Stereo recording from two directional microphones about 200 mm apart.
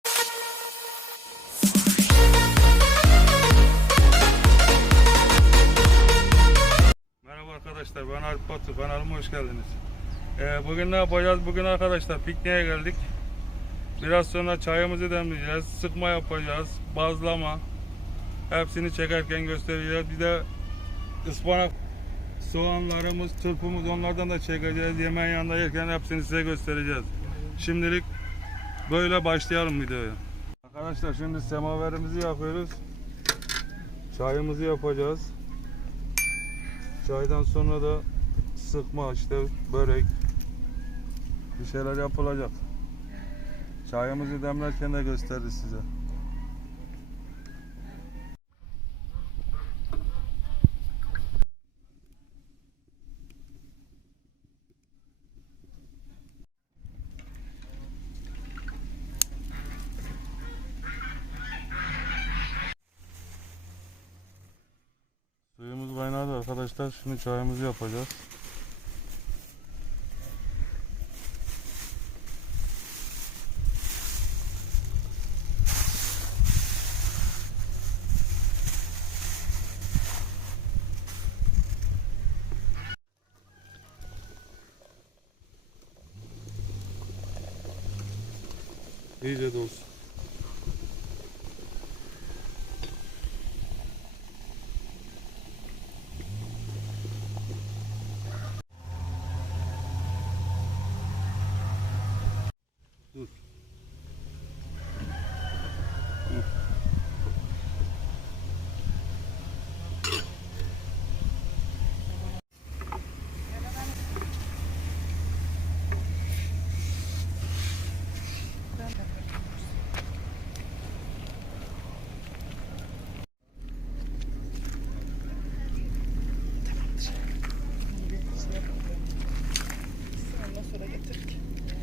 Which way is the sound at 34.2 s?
10° left (ahead or behind).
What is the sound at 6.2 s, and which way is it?
Music, centre (ahead or behind).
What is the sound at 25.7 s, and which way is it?
Speech, 10° right (ahead or behind).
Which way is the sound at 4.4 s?
Centre (ahead or behind).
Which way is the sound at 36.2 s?
Centre (ahead or behind).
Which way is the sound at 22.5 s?
55° right (ahead or behind).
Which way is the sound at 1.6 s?
Centre (ahead or behind).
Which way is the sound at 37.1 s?
Centre (ahead or behind).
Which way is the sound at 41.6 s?
15° left (ahead or behind).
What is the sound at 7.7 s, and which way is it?
Speech, centre (ahead or behind).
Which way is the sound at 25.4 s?
30° right (ahead or behind).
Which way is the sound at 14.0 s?
Centre (ahead or behind).